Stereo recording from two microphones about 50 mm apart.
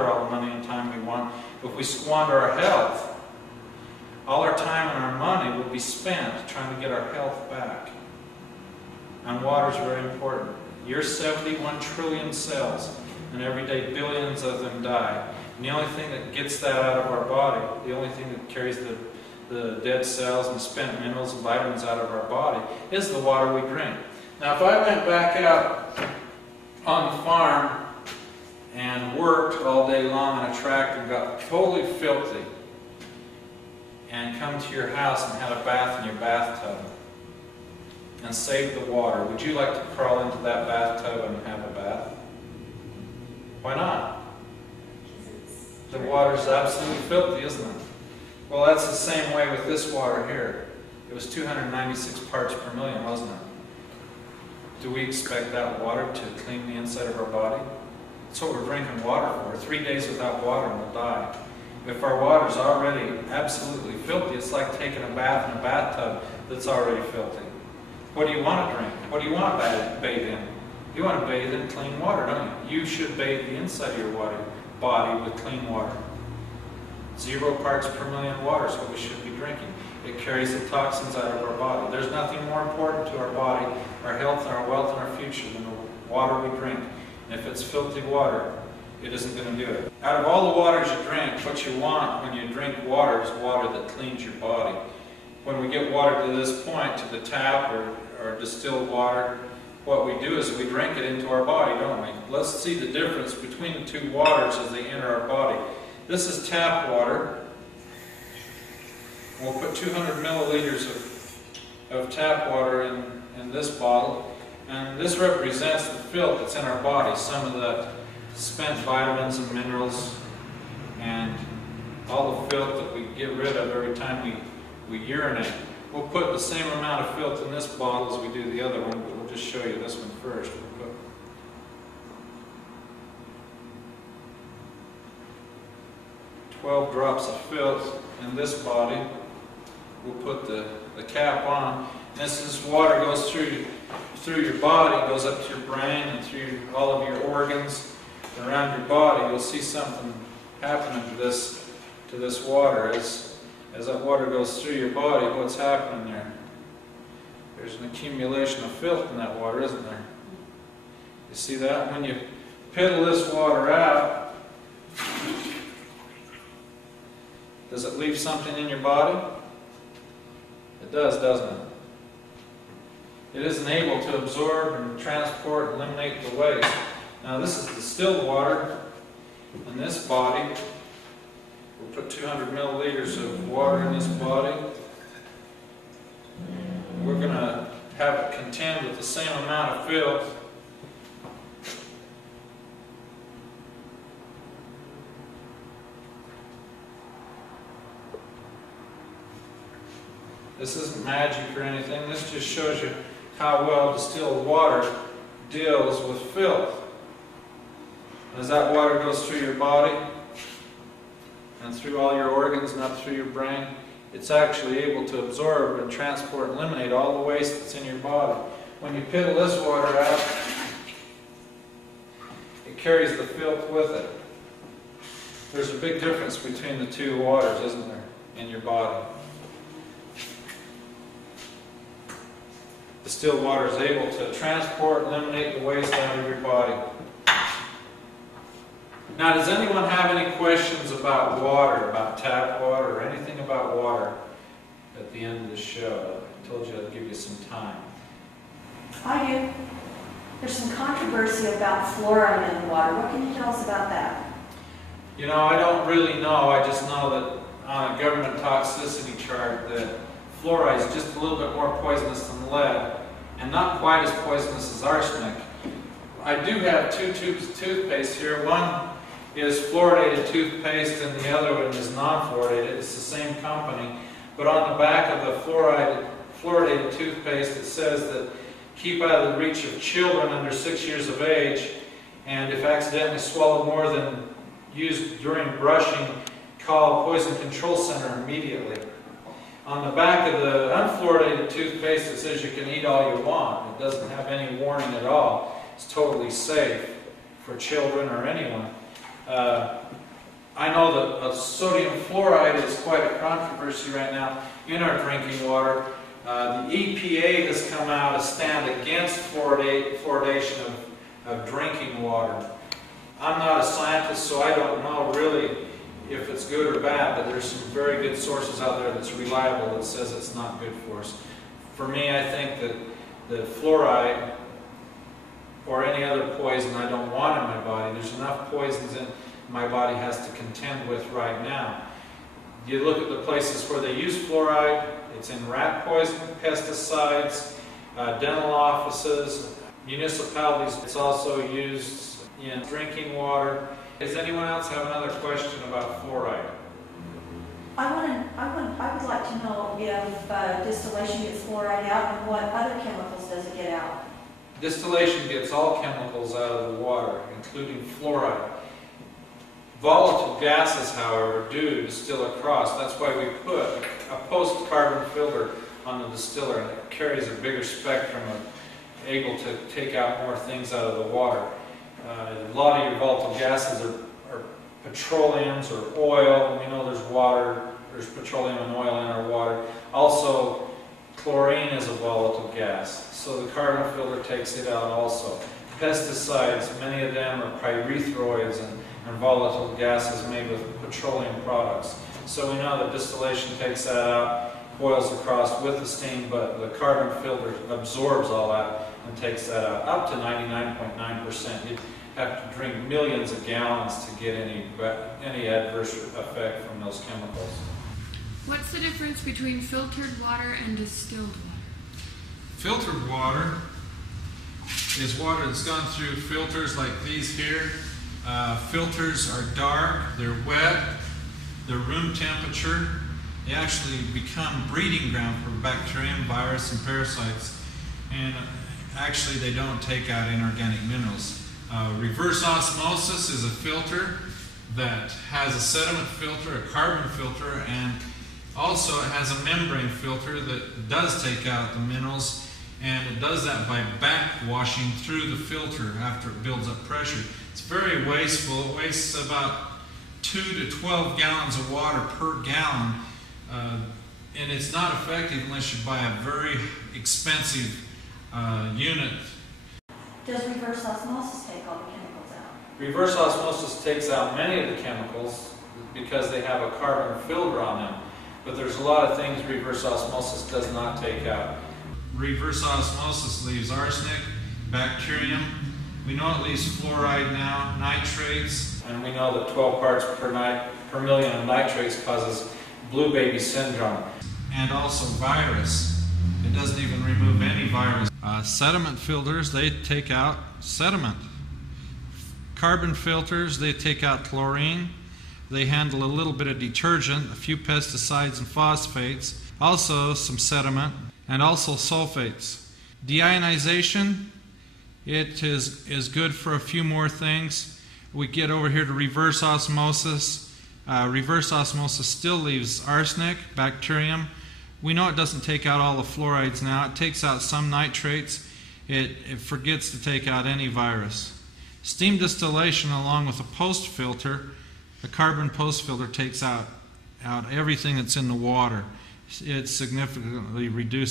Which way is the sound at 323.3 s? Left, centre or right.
Centre.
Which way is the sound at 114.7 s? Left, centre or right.
Centre.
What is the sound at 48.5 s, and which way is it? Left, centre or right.
A man's voice, centre.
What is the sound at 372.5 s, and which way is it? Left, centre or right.
Speech, centre.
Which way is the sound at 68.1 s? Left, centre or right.
Centre.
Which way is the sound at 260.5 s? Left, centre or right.
Centre.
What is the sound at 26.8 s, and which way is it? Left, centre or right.
A man's voice, centre.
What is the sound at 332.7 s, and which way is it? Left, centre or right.
A man's voice, centre.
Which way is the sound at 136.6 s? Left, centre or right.
Centre.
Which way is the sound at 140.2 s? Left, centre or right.
Centre.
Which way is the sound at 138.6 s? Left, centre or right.
Centre.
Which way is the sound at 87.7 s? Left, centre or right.
Centre.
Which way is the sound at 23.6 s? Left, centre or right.
Centre.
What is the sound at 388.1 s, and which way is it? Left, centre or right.
A man's voice, centre.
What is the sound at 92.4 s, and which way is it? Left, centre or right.
A man's voice, centre.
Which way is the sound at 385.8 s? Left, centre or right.
Centre.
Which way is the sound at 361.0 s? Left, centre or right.
Centre.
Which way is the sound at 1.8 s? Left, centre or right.
Centre.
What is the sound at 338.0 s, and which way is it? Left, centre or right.
A man's voice, centre.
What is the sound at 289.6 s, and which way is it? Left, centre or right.
A man's voice, centre.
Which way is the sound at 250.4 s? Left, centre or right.
Centre.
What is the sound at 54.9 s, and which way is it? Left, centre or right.
A man's voice, centre.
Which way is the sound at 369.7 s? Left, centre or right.
Centre.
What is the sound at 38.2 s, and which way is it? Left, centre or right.
A man's voice, centre.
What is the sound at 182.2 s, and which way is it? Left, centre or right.
Speech, centre.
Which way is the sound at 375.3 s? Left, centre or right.
Centre.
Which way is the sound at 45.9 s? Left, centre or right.
Centre.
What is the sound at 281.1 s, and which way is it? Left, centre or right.
A man's voice, centre.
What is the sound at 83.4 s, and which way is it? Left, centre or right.
A man's voice, centre.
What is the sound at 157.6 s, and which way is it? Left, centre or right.
A man's voice, centre.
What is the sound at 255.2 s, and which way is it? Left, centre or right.
A man's voice, centre.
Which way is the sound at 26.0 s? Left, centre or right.
Centre.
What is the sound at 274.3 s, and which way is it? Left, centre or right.
A man's voice, centre.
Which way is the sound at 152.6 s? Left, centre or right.
Centre.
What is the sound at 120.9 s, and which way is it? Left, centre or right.
A man's voice, centre.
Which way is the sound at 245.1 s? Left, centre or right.
Centre.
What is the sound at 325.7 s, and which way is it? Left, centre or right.
A man's voice, centre.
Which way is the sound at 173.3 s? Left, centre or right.
Centre.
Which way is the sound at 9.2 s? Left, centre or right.
Centre.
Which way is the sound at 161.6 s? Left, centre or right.
Centre.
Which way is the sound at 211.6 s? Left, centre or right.
Centre.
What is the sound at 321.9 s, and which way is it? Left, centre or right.
A man's voice, centre.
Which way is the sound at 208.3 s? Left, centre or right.
Centre.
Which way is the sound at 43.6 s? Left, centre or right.
Centre.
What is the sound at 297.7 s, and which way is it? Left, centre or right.
A man's voice, centre.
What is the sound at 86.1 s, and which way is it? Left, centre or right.
A man's voice, centre.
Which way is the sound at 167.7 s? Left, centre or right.
Centre.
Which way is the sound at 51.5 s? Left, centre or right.
Centre.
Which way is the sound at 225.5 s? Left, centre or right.
Centre.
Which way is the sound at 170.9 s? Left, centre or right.
Centre.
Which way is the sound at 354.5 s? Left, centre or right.
Centre.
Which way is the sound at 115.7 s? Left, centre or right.
Centre.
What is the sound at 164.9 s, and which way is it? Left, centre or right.
Engine, centre.